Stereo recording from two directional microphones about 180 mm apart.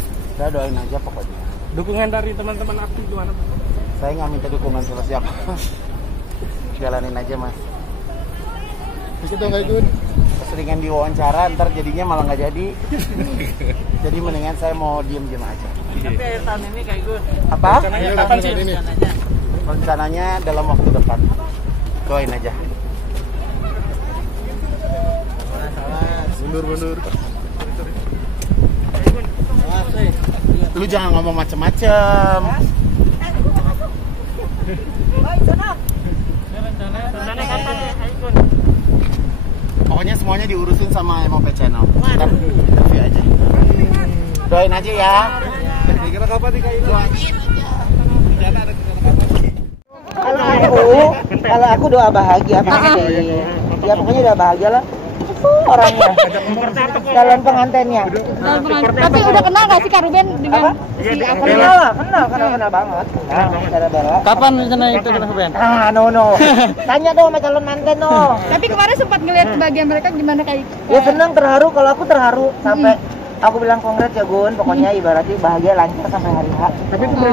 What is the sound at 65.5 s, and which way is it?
Speech, 5° left (ahead or behind).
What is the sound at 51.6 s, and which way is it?
Speech, centre (ahead or behind).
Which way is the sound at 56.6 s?
50° left (ahead or behind).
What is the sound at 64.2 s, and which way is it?
A man's voice, 25° left (ahead or behind).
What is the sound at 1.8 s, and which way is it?
A man's voice, 20° right (ahead or behind).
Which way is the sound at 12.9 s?
55° right (ahead or behind).